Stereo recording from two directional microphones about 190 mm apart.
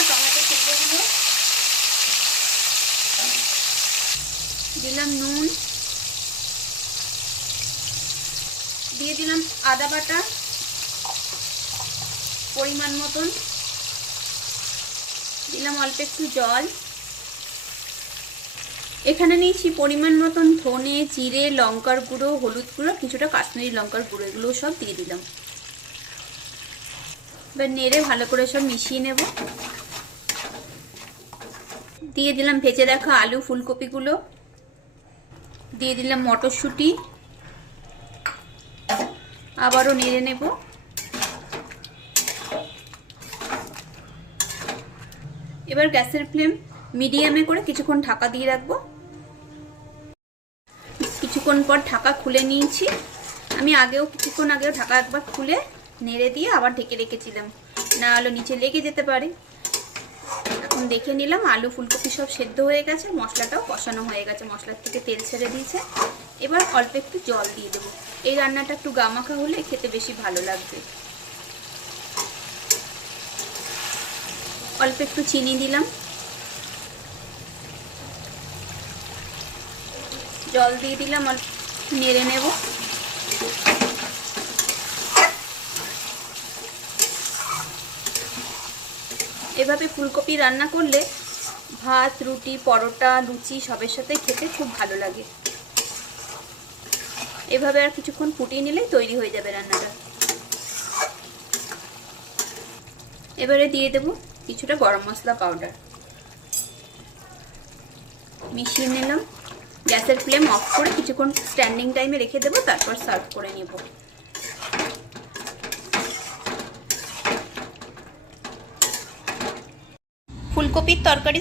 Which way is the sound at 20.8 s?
60° right (ahead or behind).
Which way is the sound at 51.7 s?
55° right (ahead or behind).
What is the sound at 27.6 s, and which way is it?
A woman's voice, 60° right (ahead or behind).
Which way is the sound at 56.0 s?
60° right (ahead or behind).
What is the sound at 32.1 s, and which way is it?
A woman's voice, 70° right (ahead or behind).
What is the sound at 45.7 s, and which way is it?
A woman's voice, 60° right (ahead or behind).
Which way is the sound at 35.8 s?
60° right (ahead or behind).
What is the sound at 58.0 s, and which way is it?
A woman's voice, 60° right (ahead or behind).